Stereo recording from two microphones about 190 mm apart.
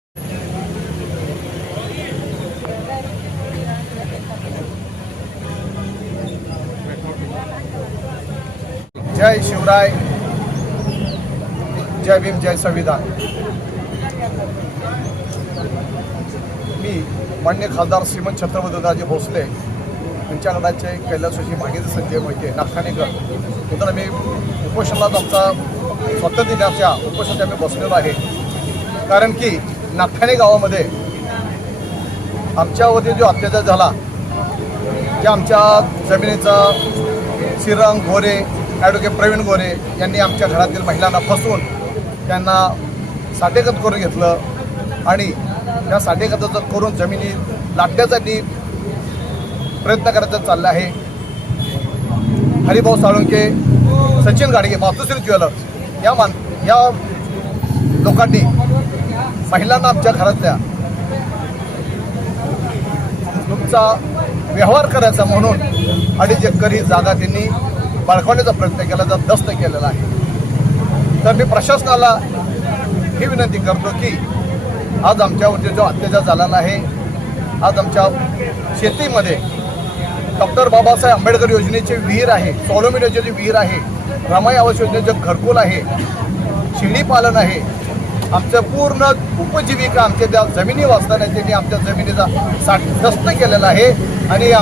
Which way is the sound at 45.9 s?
5° right (ahead or behind).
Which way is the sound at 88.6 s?
5° right (ahead or behind).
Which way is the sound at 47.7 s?
5° right (ahead or behind).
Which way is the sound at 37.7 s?
5° right (ahead or behind).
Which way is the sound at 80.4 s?
5° right (ahead or behind).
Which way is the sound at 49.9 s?
5° right (ahead or behind).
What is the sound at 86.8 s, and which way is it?
Speech, 5° right (ahead or behind).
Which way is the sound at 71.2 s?
5° right (ahead or behind).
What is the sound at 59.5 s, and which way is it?
Speech, 5° right (ahead or behind).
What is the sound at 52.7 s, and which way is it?
Speech, 5° right (ahead or behind).